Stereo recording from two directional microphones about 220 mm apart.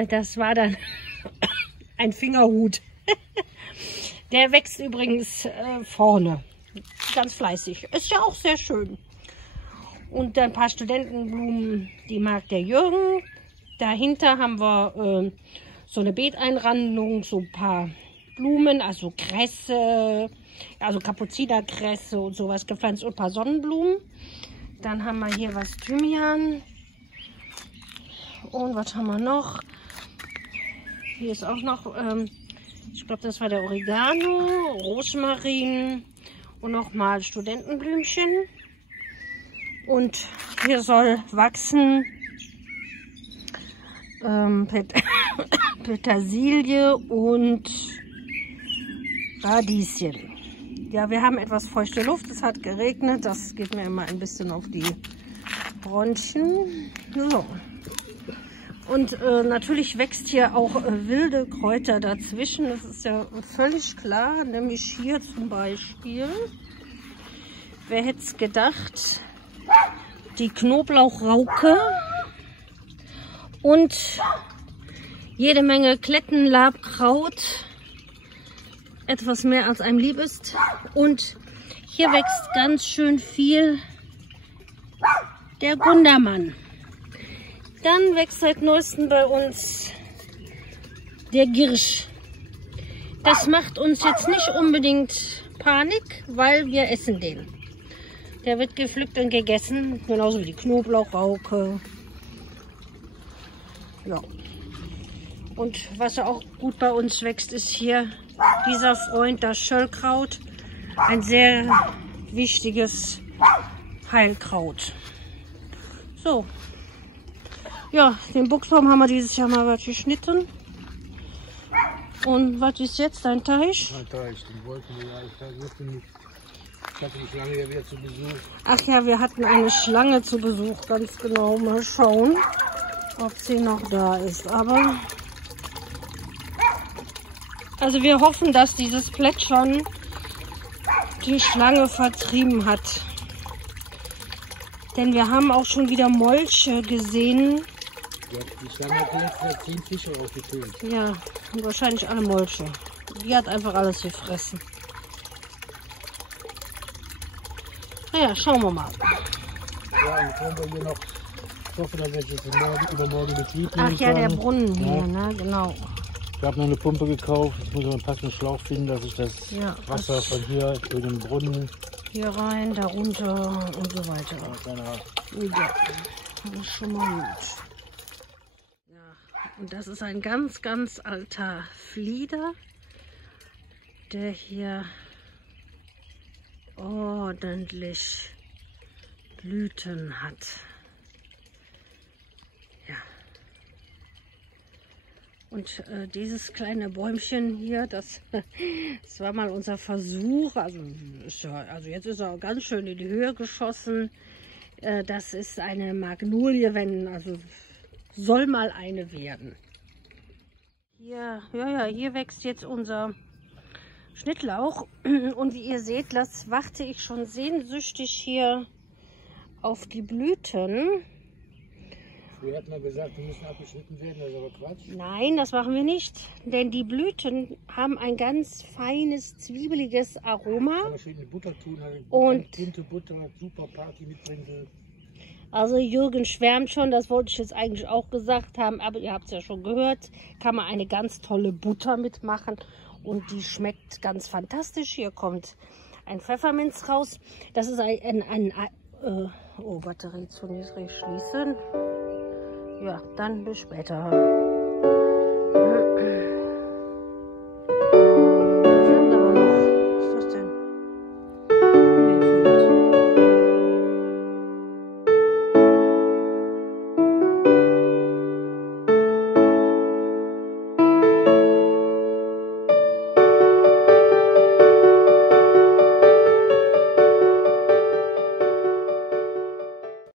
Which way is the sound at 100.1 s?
5° right (ahead or behind).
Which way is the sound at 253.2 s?
10° right (ahead or behind).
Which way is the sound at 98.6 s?
35° right (ahead or behind).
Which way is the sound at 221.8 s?
10° right (ahead or behind).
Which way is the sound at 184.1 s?
10° right (ahead or behind).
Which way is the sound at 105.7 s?
35° right (ahead or behind).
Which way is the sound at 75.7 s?
5° right (ahead or behind).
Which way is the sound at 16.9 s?
25° right (ahead or behind).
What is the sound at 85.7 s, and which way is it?
Speech, 5° right (ahead or behind).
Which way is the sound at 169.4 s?
30° right (ahead or behind).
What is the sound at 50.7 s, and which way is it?
Speech, 10° right (ahead or behind).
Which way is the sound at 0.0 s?
10° right (ahead or behind).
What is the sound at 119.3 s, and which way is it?
Speech, 40° right (ahead or behind).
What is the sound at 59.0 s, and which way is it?
Speech, 10° right (ahead or behind).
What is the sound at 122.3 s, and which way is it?
Speech, 35° right (ahead or behind).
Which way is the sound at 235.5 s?
30° right (ahead or behind).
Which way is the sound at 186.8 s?
10° right (ahead or behind).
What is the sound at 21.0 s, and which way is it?
Speech, 30° right (ahead or behind).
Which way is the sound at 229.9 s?
35° right (ahead or behind).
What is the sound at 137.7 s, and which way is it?
Speech, 5° right (ahead or behind).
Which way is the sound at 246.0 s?
30° right (ahead or behind).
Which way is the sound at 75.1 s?
10° right (ahead or behind).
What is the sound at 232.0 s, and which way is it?
Speech, 35° right (ahead or behind).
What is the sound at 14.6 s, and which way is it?
A man's voice, 40° right (ahead or behind).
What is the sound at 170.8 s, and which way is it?
Speech, 25° right (ahead or behind).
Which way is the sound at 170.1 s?
10° right (ahead or behind).